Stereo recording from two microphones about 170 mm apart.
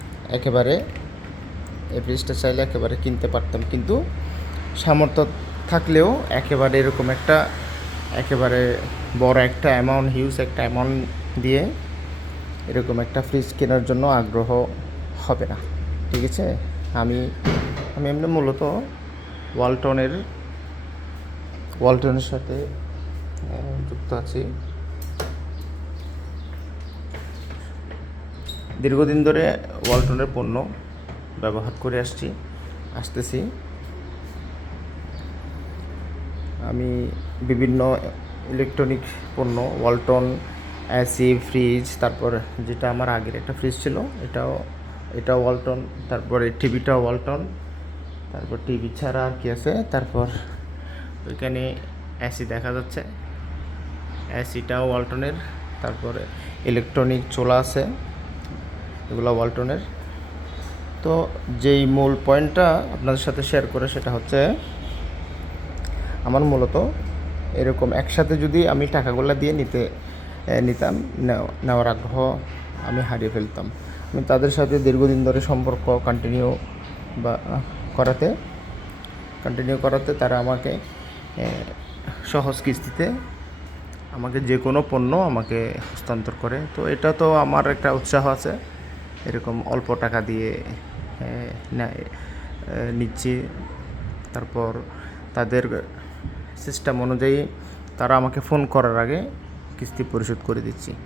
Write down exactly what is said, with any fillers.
একেবারে এই ফ্রিজটা চাইলে একেবারে কিনতে পারতাম, কিন্তু সামর্থ্য থাকলেও একেবারে এরকম একটা একেবারে বড় একটা অ্যামাউন্ট, হিউজ একটা অ্যামাউন্ট দিয়ে এরকম একটা ফ্রিজ কেনার জন্য আগ্রহ হবে না। ঠিক আছে, আমি আমি এমনি মূলত ওয়ালটনের ওয়ালটনের সাথে যুক্ত আছি। দীর্ঘদিন ধরে ওয়ালটনের পণ্য ব্যবহার করে আসছি আসতেছি আমি বিভিন্ন ইলেকট্রনিক পণ্য, ওয়ালটন এসি, ফ্রিজ, তারপর যেটা আমার আগের একটা ফ্রিজ ছিল এটাও এটাও ওয়ালটন, তারপরে টিভিটাও ওয়ালটন, তারপর টিভি ছাড়া আর কি আছে, তারপর ওইখানে এসি দেখা যাচ্ছে, এসিটাও ওয়ালটনের, তারপরে ইলেকট্রনিক চুলা আছে, এগুলো ওয়ালটনের। তো যেই মূল পয়েন্টটা আপনাদের সাথে শেয়ার করে সেটা হচ্ছে আমার মূলত এরকম একসাথে যদি আমি টাকাগুলো দিয়ে নিতে নিতাম নেওয়ার আগ্রহ আমি হারিয়ে ফেলতাম। আমি তাদের সাথে দীর্ঘদিন ধরে সম্পর্ক কন্টিনিউ বা করাতে কন্টিনিউ করাতে তারা আমাকে সহজ কিস্তিতে আমাকে যে কোনো পণ্য আমাকে হস্তান্তর করে। তো এটা তো আমার একটা উৎসাহ আছে, এরকম অল্প টাকা দিয়ে নিচ্ছি, তারপর তাদের সিস্টেম অনুযায়ী তারা আমাকে ফোন করার আগে কিস্তি পরিশোধ করে দিচ্ছি।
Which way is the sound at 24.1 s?
Centre (ahead or behind).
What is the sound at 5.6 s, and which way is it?
Speech, 20° left (ahead or behind).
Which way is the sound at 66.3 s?
20° left (ahead or behind).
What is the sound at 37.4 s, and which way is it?
Speech, 15° left (ahead or behind).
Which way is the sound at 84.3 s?
10° left (ahead or behind).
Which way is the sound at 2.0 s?
25° left (ahead or behind).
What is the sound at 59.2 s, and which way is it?
Speech, 5° left (ahead or behind).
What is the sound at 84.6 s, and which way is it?
Speech, 5° right (ahead or behind).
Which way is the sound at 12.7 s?
20° left (ahead or behind).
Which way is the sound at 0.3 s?
30° left (ahead or behind).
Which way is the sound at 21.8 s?
25° right (ahead or behind).